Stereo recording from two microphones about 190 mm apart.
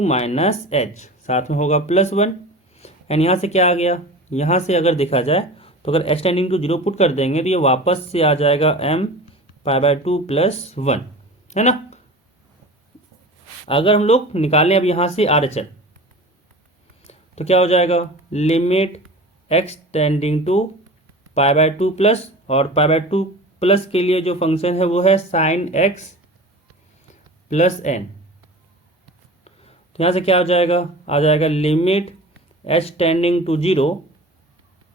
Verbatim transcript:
Minus H, साथ में होगा प्लस वन। एंड यहाँ से क्या आ गया, यहाँ से अगर देखा जाए तो अगर H tending to zero put कर देंगे तो ये वापस से आ जाएगा M pi by two plus one, है ना। अगर हम लोग निकालें अब यहाँ से आर एच एल तो क्या हो जाएगा, limit x tending to pi by two plus, और पाई बाय टू प्लस के लिए जो फंक्शन है वो है साइन एक्स प्लस एन। तो यहाँ से क्या हो जाएगा, आ जाएगा limit H tending to zero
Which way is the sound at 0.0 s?
35° left (ahead or behind).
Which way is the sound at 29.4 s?
30° left (ahead or behind).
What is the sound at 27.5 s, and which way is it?
Speech, 40° left (ahead or behind).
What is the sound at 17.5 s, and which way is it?
Speech, 35° left (ahead or behind).